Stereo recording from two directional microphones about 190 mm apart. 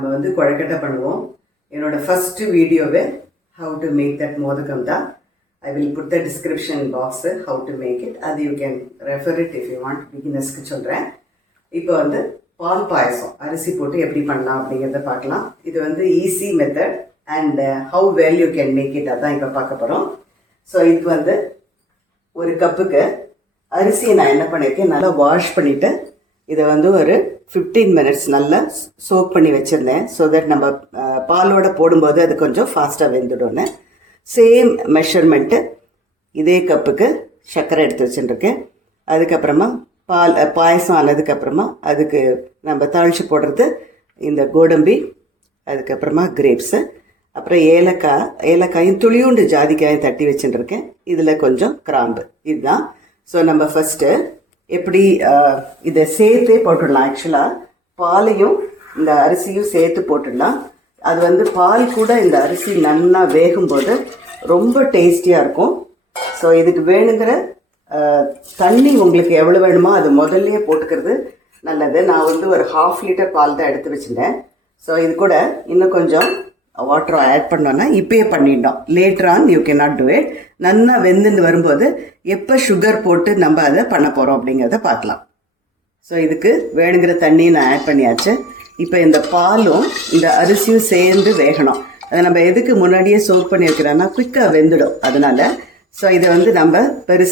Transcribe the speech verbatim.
நம்ம வந்து கொழுக்கட்டை பண்ணுவோம். என்னோட ஃபர்ஸ்ட் வீடியோவே how to make that மோதகம் தான். I will put the description box how to make it. அது you can refer it if you want. beginnersக்கு சொல்கிறேன். இப்போ வந்து பால் பாயசம் அரிசி போட்டு எப்படி பண்ணலாம் அப்படிங்கிறத பார்க்கலாம். இது வந்து easy method and how well you can make it அதான் இப்போ பார்க்க போகிறோம். ஸோ இது வந்து ஒரு கப்புக்கு அரிசியை நான் என்ன பண்ணியிருக்கேன், நல்லா வாஷ் பண்ணிவிட்டு இதை வந்து ஒரு ஃபிஃப்டீன் மினிட்ஸ் நல்லா சோக் பண்ணி வச்சுருந்தேன். ஸோ தட் நம்ம பாலோட போடும்போது அது கொஞ்சம் ஃபாஸ்ட்டாக வெந்துடும்னு. சேம் மெஷர்மெண்ட்டு இதே கப்புக்கு சர்க்கரை எடுத்து வச்சுட்டுருக்கேன். அதுக்கப்புறமா பால் பாயசம் ஆனதுக்கப்புறமா அதுக்கு நம்ம தாளித்து போடுறது இந்த கோடம்பி, அதுக்கப்புறமா கிரேப்ஸு, அப்புறம் ஏலக்காய் ஏலக்காயும் துளியுண்டு ஜாதிக்காயும் தட்டி வச்சுட்டுருக்கேன். இதில் கொஞ்சம் கிராம்பு, இதுதான். ஸோ நம்ம ஃபஸ்ட்டு எப்படி இதை சேர்த்தே போட்டுடலாம். ஆக்சுவலாக பாலையும் இந்த அரிசியும் சேர்த்து போட்டுடலாம். அது வந்து பால் கூட இந்த அரிசி நல்லா வேகும்போது ரொம்ப டேஸ்டியாக இருக்கும். ஸோ இதுக்கு வேணுங்கிற தண்ணி உங்களுக்கு எவ்வளோ வேணுமோ அது முதல்லையே போட்டுக்கிறது நல்லது. நான் வந்து ஒரு ஹாஃப் லிட்டர் பால் தான் எடுத்து வச்சுட்டேன். ஸோ இது கூட இன்னும் கொஞ்சம் வாட்டர் ஆட் பண்ணோன்னா இப்பயே பண்ணிட்டோம். Later on you can not do it. நல்லா வெந்துன்னு வரும்போது எப்போ சுகர் போட்டு நம்ம அதை பண்ண போகிறோம் அப்படிங்கிறத பார்க்கலாம். ஸோ இதுக்கு வேணுங்கிற தண்ணியை நான் ஆட் பண்ணியாச்சு. இப்போ இந்த பாலும் இந்த அரிசியும் சேர்ந்து வேகணும். அதை நம்ம எதுக்கு முன்னாடியே சோக் பண்ணியிருக்கிறோன்னா குயிக்காக வெந்துடும் அதனால். ஸோ இதை வந்து நம்ம பெருசு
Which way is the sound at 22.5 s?
Centre (ahead or behind).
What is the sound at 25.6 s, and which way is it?
Speech, 30° right (ahead or behind).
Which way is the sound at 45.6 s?
40° right (ahead or behind).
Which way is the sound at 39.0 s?
40° right (ahead or behind).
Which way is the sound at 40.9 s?
35° right (ahead or behind).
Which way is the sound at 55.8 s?
35° right (ahead or behind).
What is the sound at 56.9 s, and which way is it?
Speech, 15° right (ahead or behind).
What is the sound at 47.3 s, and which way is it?
Speech, 40° right (ahead or behind).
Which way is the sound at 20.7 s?
Centre (ahead or behind).